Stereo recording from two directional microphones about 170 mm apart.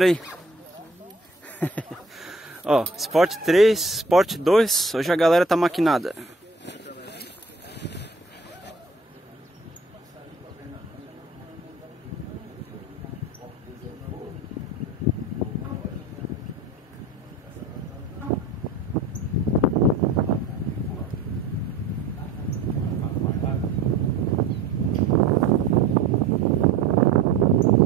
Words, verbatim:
Aí. Ó, Sport três, Sport dois, hoje a galera tá maquinada.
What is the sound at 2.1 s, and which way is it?
Speech, centre (ahead or behind).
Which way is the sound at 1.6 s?
10° left (ahead or behind).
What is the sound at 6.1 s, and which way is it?
Boat, 90° left.